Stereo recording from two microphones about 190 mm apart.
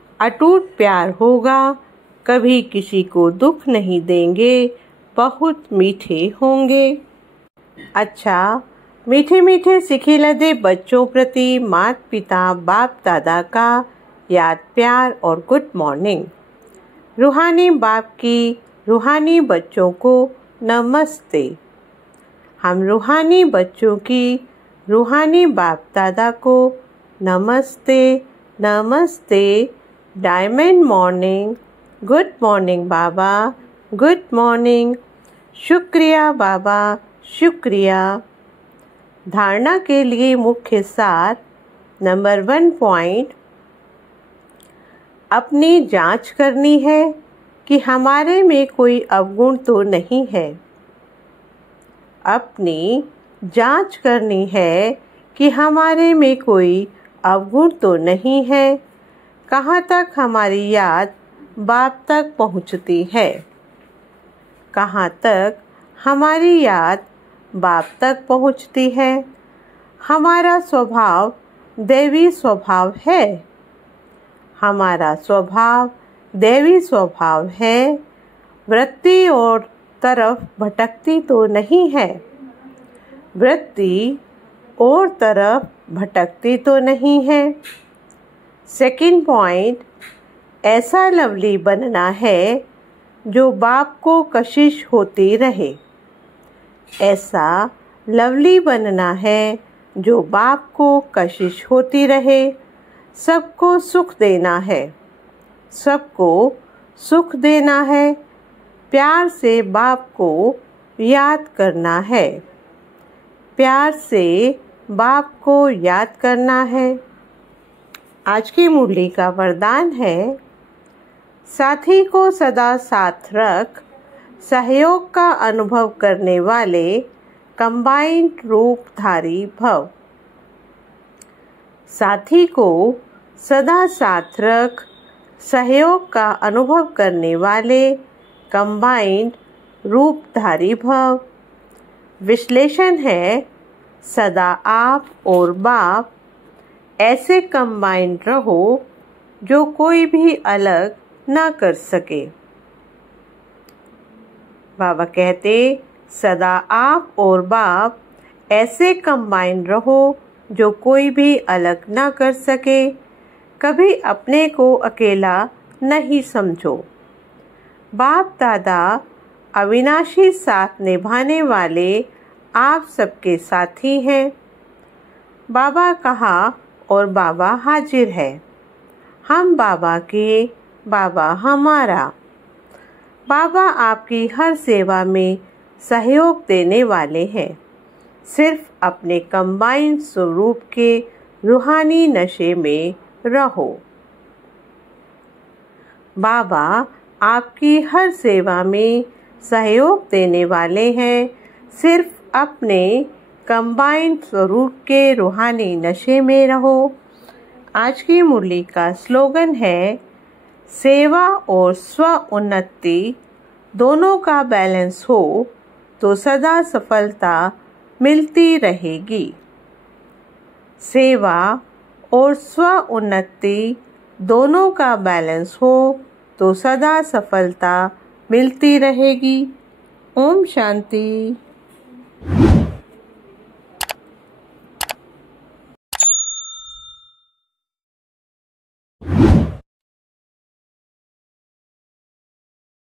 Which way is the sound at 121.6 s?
10° left (ahead or behind).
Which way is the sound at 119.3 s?
5° left (ahead or behind).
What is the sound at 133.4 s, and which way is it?
Speech, 10° left (ahead or behind).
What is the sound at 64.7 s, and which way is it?
Speech, 5° left (ahead or behind).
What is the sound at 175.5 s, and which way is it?
A woman's voice, 15° left (ahead or behind).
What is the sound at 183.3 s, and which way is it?
A woman's voice, 15° left (ahead or behind).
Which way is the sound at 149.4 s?
10° right (ahead or behind).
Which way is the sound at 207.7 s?
10° right (ahead or behind).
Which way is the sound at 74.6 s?
5° left (ahead or behind).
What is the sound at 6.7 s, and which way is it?
Speech, 20° right (ahead or behind).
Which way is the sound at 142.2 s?
15° left (ahead or behind).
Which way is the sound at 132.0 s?
10° left (ahead or behind).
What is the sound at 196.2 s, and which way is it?
A woman's voice, 10° left (ahead or behind).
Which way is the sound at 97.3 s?
5° left (ahead or behind).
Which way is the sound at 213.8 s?
10° left (ahead or behind).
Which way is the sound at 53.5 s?
5° left (ahead or behind).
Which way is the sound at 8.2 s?
10° left (ahead or behind).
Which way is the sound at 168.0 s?
10° left (ahead or behind).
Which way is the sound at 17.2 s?
5° left (ahead or behind).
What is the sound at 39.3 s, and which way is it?
A woman's voice, 5° left (ahead or behind).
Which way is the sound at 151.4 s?
Centre (ahead or behind).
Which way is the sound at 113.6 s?
5° left (ahead or behind).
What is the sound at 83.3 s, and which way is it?
Speech, 5° left (ahead or behind).